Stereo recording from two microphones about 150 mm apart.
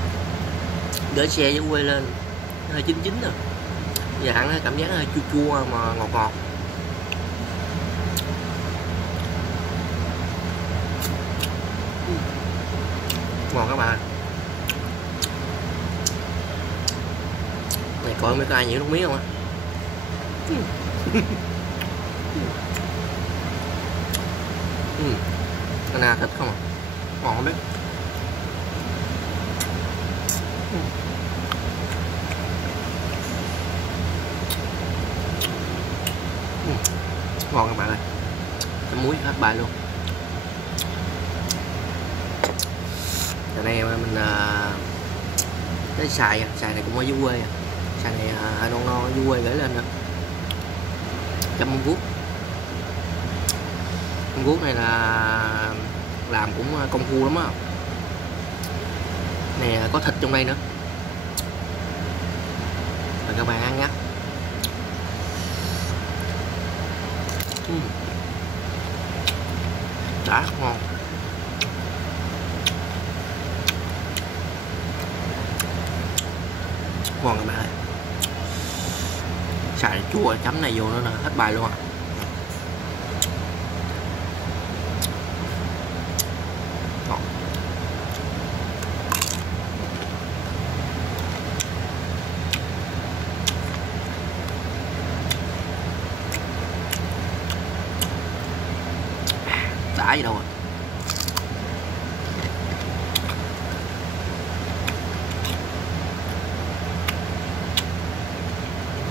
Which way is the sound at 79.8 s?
10° left (ahead or behind).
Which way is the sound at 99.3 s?
15° left (ahead or behind).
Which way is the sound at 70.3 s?
20° left (ahead or behind).